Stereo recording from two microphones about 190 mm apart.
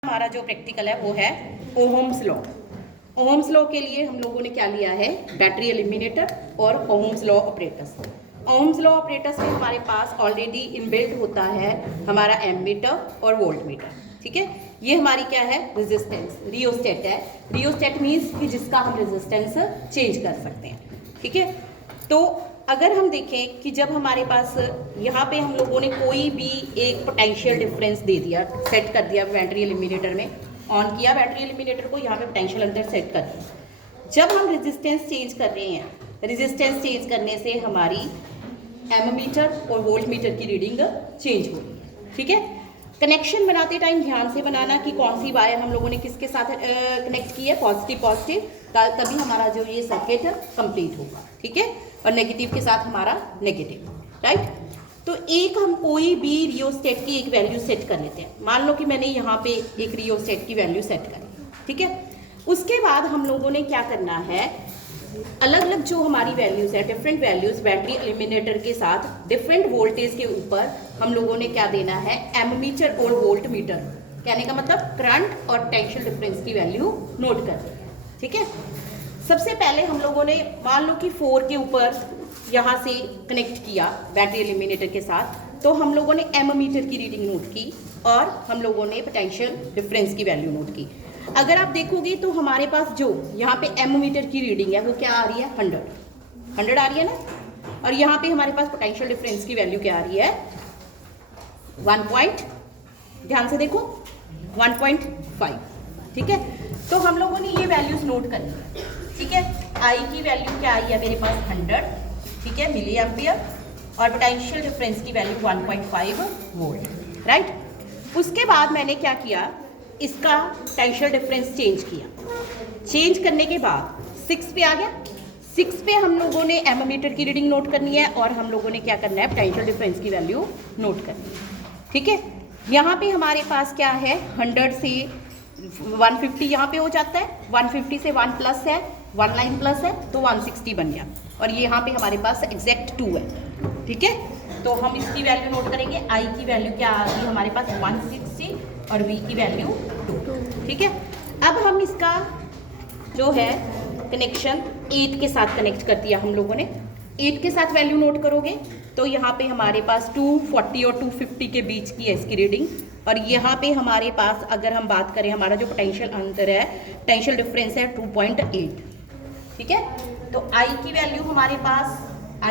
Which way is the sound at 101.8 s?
35° left (ahead or behind).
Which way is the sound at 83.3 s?
35° left (ahead or behind).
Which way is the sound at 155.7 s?
45° left (ahead or behind).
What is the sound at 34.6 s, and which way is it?
A woman's voice, 40° left (ahead or behind).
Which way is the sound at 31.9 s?
40° left (ahead or behind).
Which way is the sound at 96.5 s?
35° left (ahead or behind).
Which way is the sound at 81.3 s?
35° left (ahead or behind).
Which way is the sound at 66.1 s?
35° left (ahead or behind).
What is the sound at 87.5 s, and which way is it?
A woman's voice, 35° left (ahead or behind).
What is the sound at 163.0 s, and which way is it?
A woman's voice, 50° left (ahead or behind).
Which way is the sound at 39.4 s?
45° left (ahead or behind).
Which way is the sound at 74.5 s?
40° left (ahead or behind).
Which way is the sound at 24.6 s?
40° left (ahead or behind).